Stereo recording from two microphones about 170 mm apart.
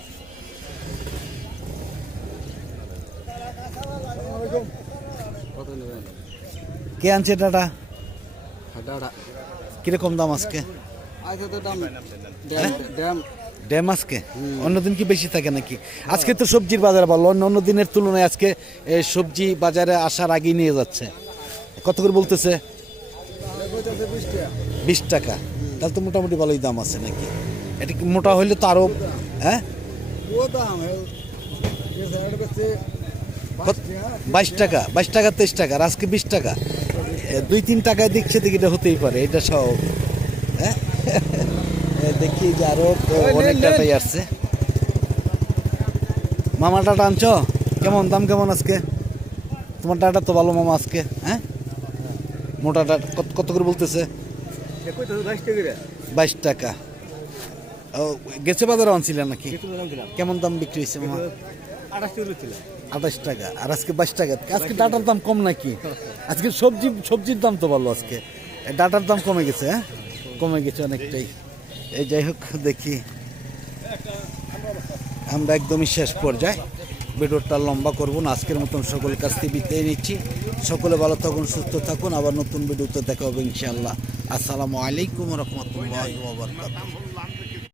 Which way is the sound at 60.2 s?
5° right (ahead or behind).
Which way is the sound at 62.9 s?
20° right (ahead or behind).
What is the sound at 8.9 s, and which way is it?
A man's voice, 20° left (ahead or behind).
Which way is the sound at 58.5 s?
10° right (ahead or behind).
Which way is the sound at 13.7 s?
10° left (ahead or behind).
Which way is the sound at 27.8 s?
5° right (ahead or behind).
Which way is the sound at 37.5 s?
25° right (ahead or behind).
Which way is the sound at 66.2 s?
30° right (ahead or behind).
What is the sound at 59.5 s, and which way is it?
A man's voice, 55° right (ahead or behind).